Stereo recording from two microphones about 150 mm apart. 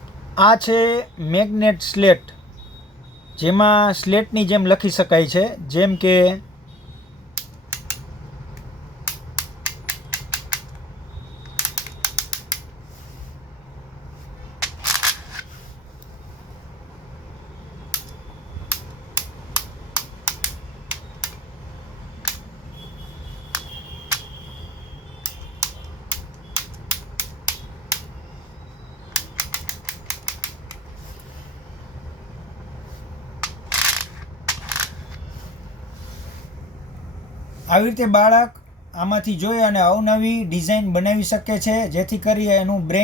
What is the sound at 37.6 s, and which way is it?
Speech, 55° left (ahead or behind).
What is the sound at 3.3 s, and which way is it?
Speech, 35° left (ahead or behind).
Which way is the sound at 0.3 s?
30° left (ahead or behind).